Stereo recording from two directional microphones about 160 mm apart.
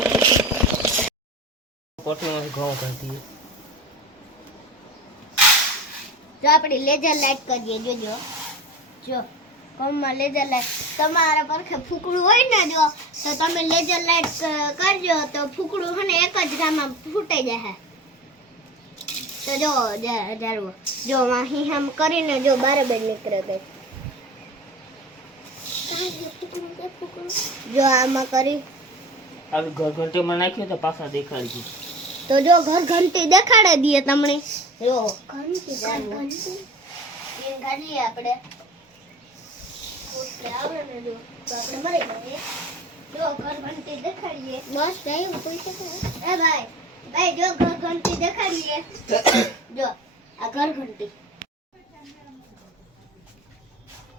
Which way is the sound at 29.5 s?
10° left (ahead or behind).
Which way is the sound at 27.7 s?
20° right (ahead or behind).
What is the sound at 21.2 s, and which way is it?
A child's voice, centre (ahead or behind).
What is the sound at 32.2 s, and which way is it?
A child's voice, 30° right (ahead or behind).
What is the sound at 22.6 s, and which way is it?
A child's voice, 25° right (ahead or behind).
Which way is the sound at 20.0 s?
20° left (ahead or behind).